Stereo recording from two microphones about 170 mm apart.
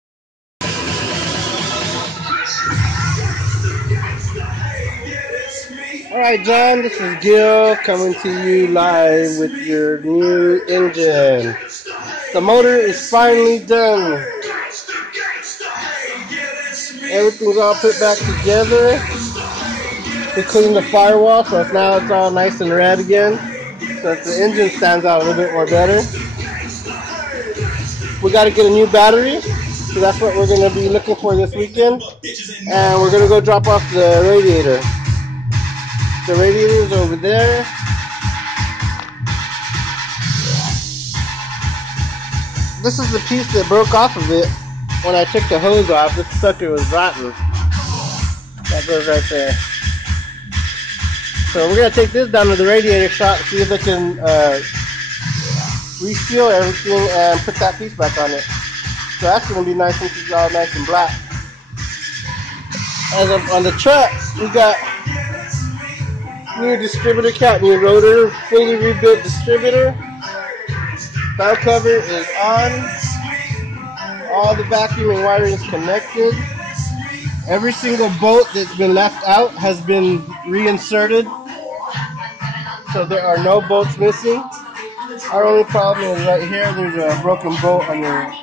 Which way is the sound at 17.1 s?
25° right (ahead or behind).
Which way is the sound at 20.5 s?
15° right (ahead or behind).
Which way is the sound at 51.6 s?
15° left (ahead or behind).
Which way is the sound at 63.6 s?
25° right (ahead or behind).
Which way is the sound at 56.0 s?
20° right (ahead or behind).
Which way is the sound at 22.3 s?
35° right (ahead or behind).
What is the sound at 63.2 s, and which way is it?
Speech, 35° right (ahead or behind).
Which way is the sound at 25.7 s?
20° right (ahead or behind).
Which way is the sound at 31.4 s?
35° right (ahead or behind).